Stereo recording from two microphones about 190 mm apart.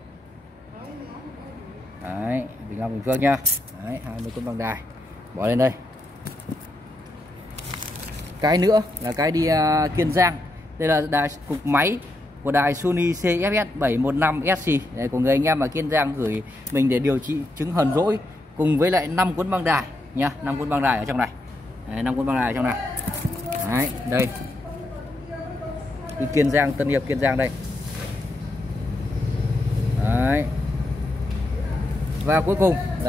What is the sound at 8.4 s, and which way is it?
A man's voice, 20° right (ahead or behind).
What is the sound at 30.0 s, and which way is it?
Vehicle, 10° right (ahead or behind).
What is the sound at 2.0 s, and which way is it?
A man's voice, 10° right (ahead or behind).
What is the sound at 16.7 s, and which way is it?
A man's voice, 10° right (ahead or behind).